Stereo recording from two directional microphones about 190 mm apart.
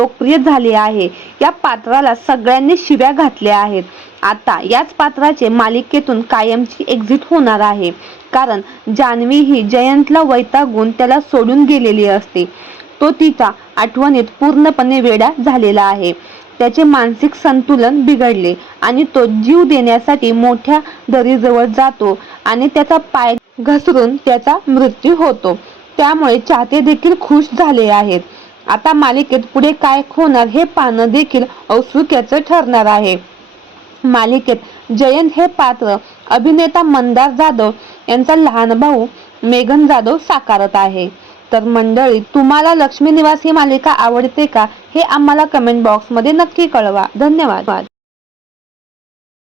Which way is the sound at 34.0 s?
20° right (ahead or behind).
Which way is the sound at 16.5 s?
15° right (ahead or behind).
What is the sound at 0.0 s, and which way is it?
A woman's voice, 10° right (ahead or behind).